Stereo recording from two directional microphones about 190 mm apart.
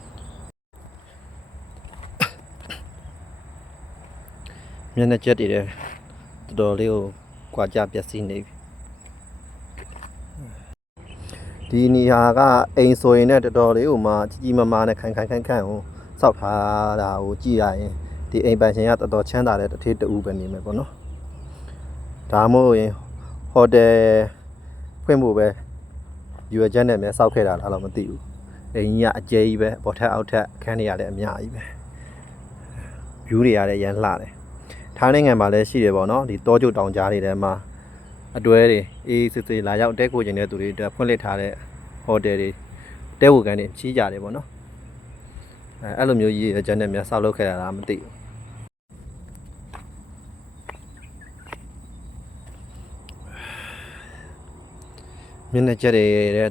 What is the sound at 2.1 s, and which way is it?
Cough, 5° left (ahead or behind).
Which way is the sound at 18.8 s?
10° left (ahead or behind).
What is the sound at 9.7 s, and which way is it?
Vehicle, 40° left (ahead or behind).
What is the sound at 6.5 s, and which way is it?
Speech, centre (ahead or behind).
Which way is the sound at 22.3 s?
10° left (ahead or behind).